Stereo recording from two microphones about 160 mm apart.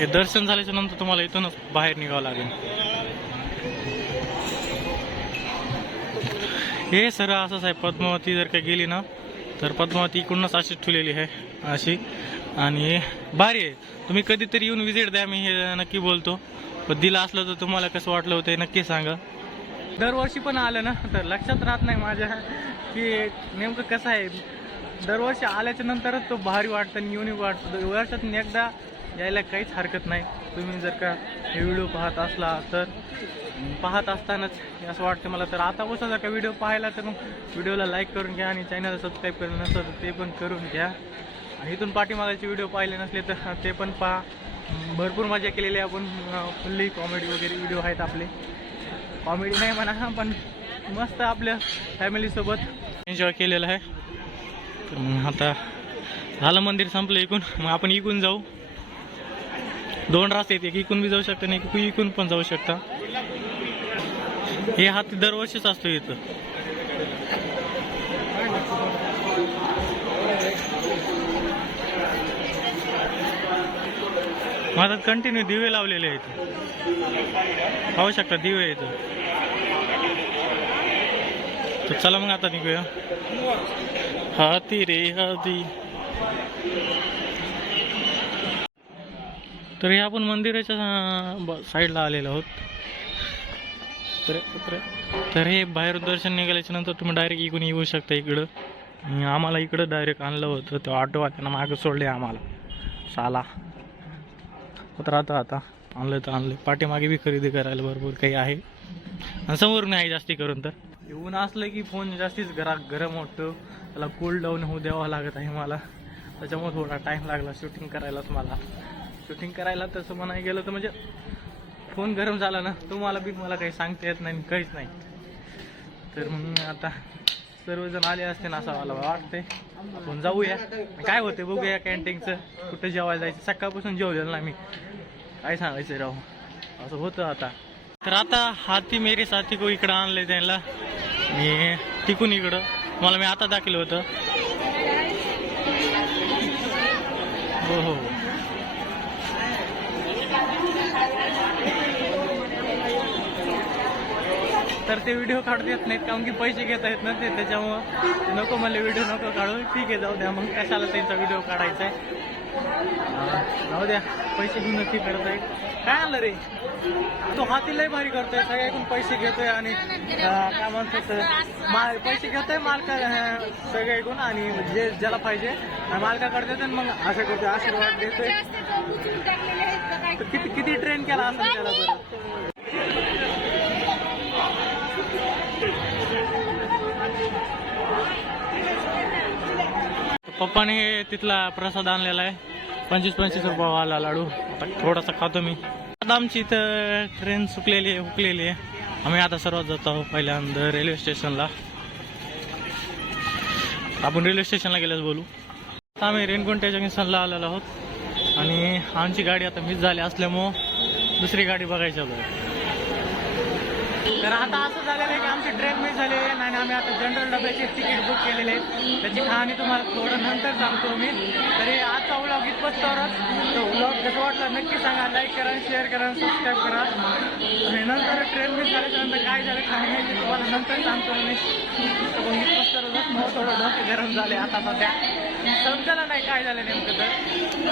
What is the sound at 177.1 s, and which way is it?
Speech, centre (ahead or behind).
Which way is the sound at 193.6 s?
15° left (ahead or behind).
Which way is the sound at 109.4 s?
5° right (ahead or behind).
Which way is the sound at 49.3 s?
5° left (ahead or behind).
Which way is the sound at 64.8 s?
Centre (ahead or behind).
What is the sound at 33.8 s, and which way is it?
A man's voice, centre (ahead or behind).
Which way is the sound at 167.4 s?
Centre (ahead or behind).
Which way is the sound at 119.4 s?
Centre (ahead or behind).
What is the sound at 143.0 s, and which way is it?
Speech, 5° right (ahead or behind).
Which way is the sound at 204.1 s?
5° left (ahead or behind).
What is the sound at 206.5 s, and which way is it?
Speech, 10° right (ahead or behind).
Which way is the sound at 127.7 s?
5° left (ahead or behind).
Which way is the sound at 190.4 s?
5° left (ahead or behind).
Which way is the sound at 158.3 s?
Centre (ahead or behind).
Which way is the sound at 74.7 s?
5° left (ahead or behind).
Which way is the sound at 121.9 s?
5° left (ahead or behind).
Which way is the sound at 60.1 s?
10° left (ahead or behind).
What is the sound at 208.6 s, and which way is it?
Speech, 5° right (ahead or behind).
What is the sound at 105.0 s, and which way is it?
Speech, 20° left (ahead or behind).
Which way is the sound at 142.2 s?
5° left (ahead or behind).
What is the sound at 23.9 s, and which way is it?
A man's voice, centre (ahead or behind).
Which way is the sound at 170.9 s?
75° right (ahead or behind).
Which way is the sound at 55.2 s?
Centre (ahead or behind).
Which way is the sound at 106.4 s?
20° right (ahead or behind).